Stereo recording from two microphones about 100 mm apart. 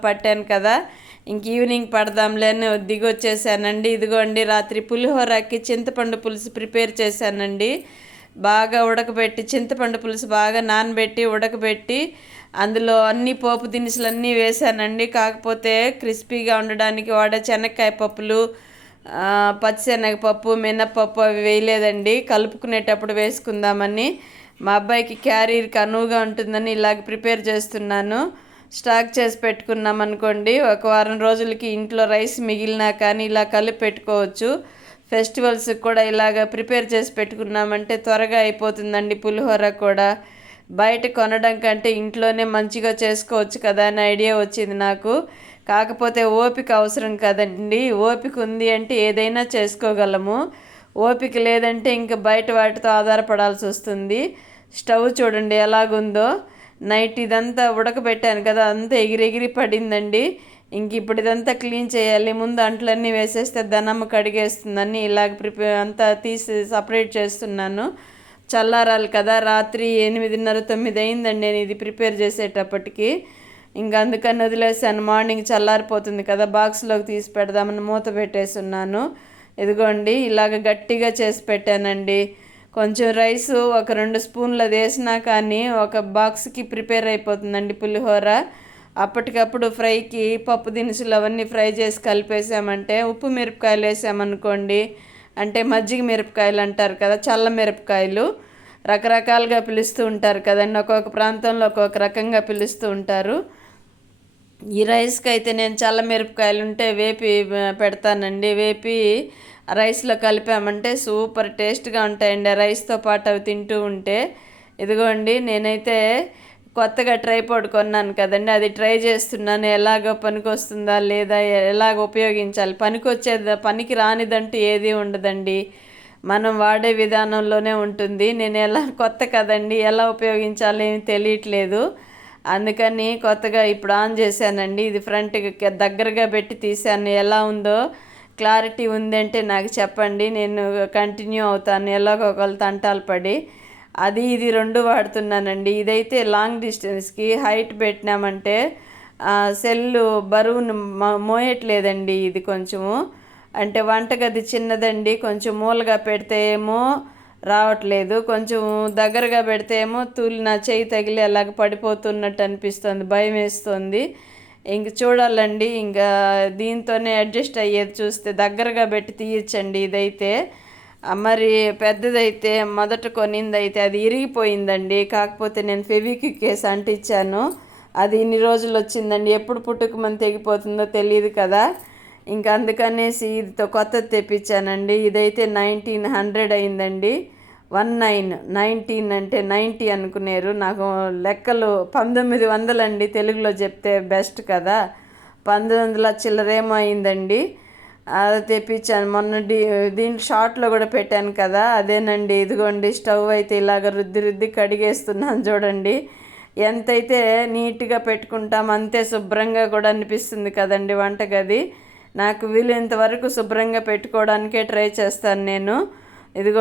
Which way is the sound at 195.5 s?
25° left (ahead or behind).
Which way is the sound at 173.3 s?
10° left (ahead or behind).